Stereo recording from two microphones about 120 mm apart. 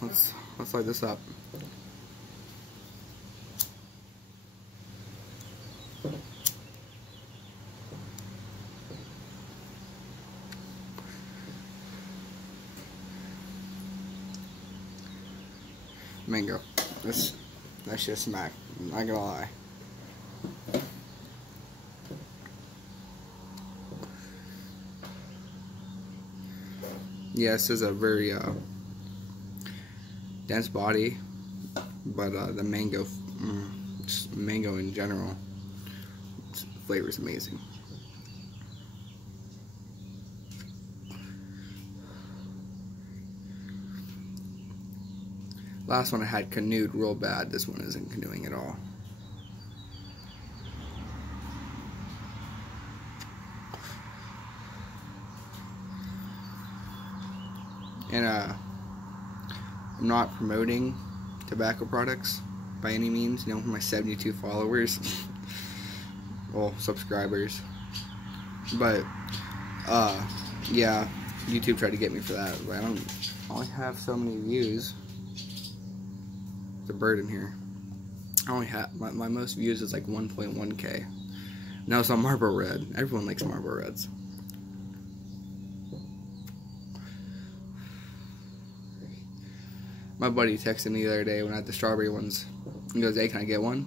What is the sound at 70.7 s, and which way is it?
Speech, 30° right (ahead or behind).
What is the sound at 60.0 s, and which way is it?
Speech, 30° right (ahead or behind).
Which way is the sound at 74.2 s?
30° right (ahead or behind).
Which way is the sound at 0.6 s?
25° right (ahead or behind).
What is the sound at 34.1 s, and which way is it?
Speech, 30° right (ahead or behind).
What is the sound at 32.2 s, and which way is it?
Speech, 30° right (ahead or behind).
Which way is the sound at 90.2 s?
30° right (ahead or behind).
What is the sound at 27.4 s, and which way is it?
Speech, 30° right (ahead or behind).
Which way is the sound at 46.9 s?
30° right (ahead or behind).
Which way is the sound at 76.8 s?
25° right (ahead or behind).